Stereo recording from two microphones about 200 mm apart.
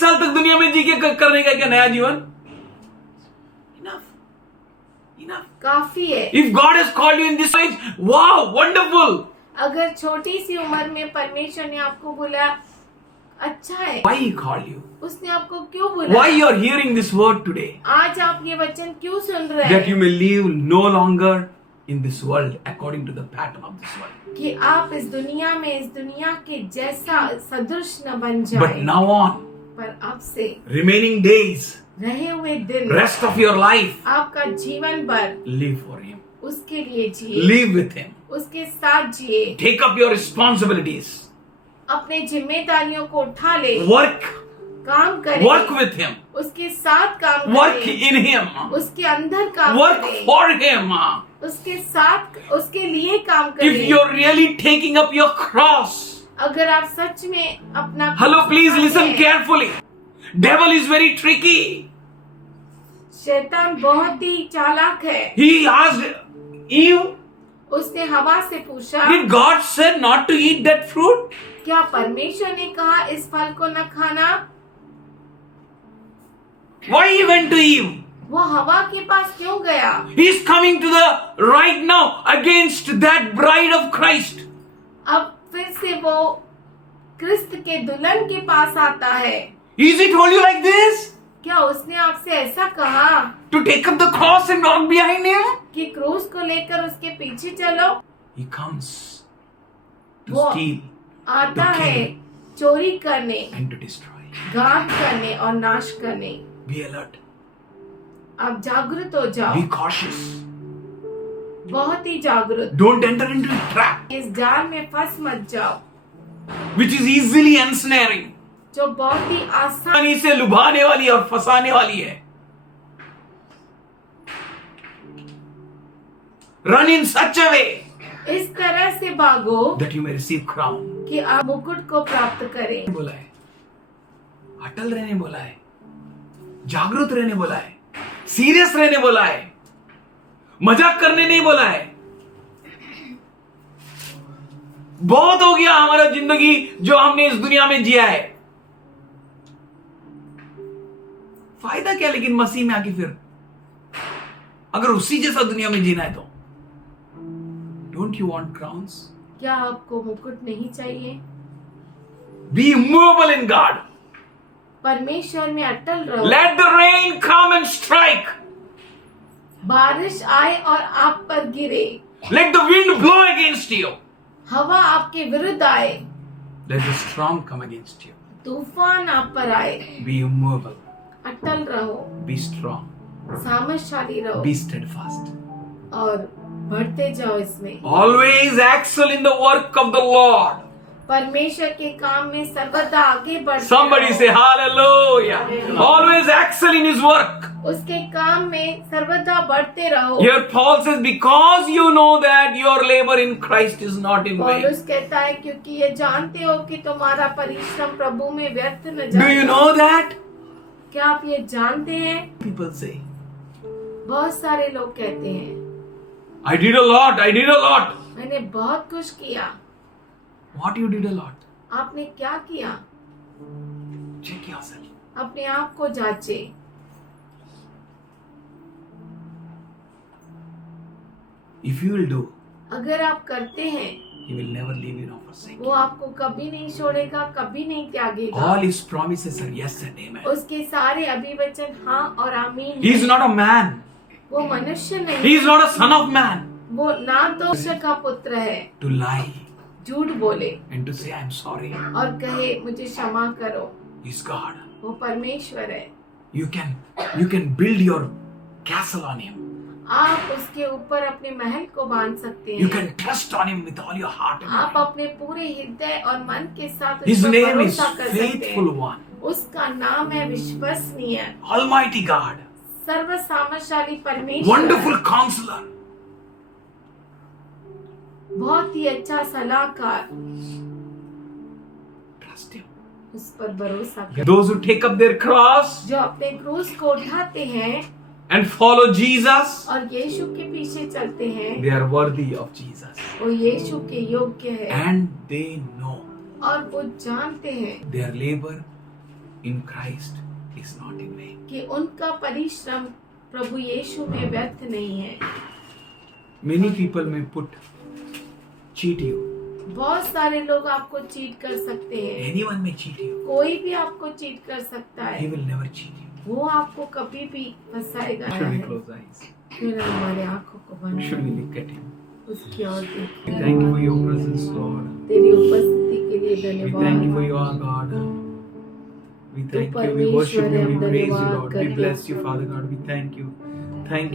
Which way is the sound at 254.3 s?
5° right (ahead or behind).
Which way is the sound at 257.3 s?
Centre (ahead or behind).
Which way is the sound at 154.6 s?
Centre (ahead or behind).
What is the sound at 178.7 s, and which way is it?
A woman's voice, 15° left (ahead or behind).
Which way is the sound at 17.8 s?
15° left (ahead or behind).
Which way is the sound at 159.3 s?
15° left (ahead or behind).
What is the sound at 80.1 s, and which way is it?
A man's voice, centre (ahead or behind).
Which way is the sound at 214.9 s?
15° left (ahead or behind).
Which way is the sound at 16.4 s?
Centre (ahead or behind).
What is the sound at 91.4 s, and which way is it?
A woman's voice, 15° left (ahead or behind).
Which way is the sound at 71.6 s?
15° left (ahead or behind).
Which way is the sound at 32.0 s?
15° left (ahead or behind).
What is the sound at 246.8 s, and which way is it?
A woman's voice, 15° left (ahead or behind).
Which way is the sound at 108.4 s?
15° left (ahead or behind).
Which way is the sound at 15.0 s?
15° left (ahead or behind).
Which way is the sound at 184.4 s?
Centre (ahead or behind).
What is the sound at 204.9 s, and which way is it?
A woman's voice, 15° left (ahead or behind).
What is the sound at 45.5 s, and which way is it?
A man's voice, 10° right (ahead or behind).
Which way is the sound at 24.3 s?
15° left (ahead or behind).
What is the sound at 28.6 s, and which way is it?
Speech, 5° right (ahead or behind).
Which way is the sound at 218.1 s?
15° left (ahead or behind).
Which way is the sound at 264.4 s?
15° left (ahead or behind).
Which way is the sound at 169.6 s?
15° left (ahead or behind).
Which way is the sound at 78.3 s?
15° left (ahead or behind).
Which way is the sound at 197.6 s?
15° left (ahead or behind).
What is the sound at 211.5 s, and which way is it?
A woman's voice, 10° left (ahead or behind).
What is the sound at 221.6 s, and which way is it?
A woman's voice, 15° left (ahead or behind).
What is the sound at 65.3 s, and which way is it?
A man's voice, centre (ahead or behind).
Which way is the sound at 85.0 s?
15° left (ahead or behind).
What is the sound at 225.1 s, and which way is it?
A woman's voice, 15° left (ahead or behind).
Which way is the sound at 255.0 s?
15° left (ahead or behind).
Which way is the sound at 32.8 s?
10° right (ahead or behind).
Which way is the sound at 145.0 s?
5° right (ahead or behind).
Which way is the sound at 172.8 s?
10° right (ahead or behind).